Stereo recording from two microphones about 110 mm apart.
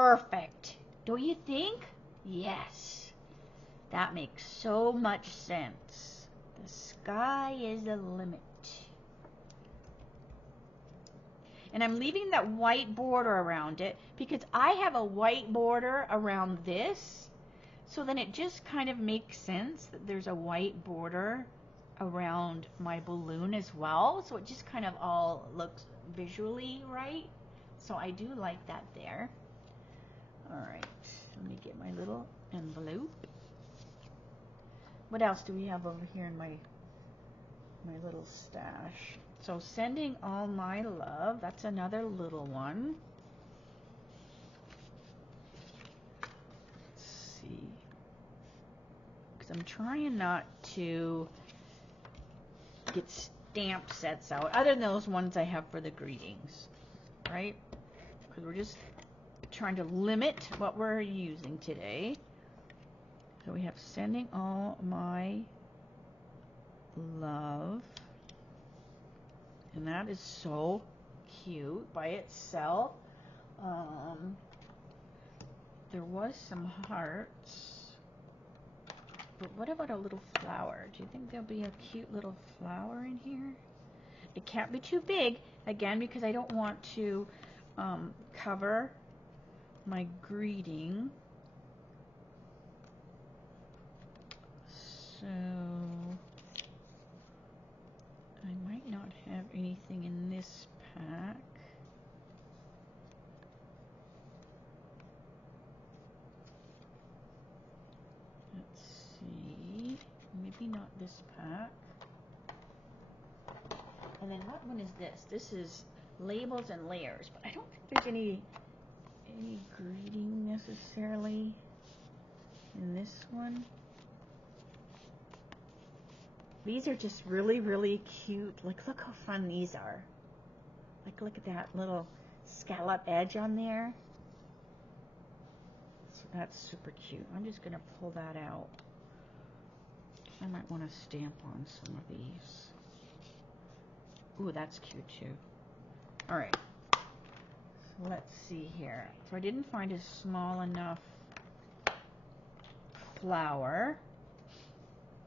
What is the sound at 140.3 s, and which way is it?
Speech, centre (ahead or behind).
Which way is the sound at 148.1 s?
5° left (ahead or behind).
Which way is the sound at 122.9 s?
25° right (ahead or behind).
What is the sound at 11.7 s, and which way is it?
A woman's voice, centre (ahead or behind).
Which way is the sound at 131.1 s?
20° right (ahead or behind).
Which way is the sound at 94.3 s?
Centre (ahead or behind).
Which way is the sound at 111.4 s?
15° left (ahead or behind).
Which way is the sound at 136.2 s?
20° right (ahead or behind).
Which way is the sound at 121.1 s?
10° right (ahead or behind).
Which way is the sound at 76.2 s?
10° left (ahead or behind).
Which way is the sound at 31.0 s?
20° right (ahead or behind).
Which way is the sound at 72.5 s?
15° left (ahead or behind).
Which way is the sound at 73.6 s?
25° left (ahead or behind).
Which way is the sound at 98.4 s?
Centre (ahead or behind).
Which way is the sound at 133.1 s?
20° right (ahead or behind).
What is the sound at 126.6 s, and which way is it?
A woman's voice, 20° right (ahead or behind).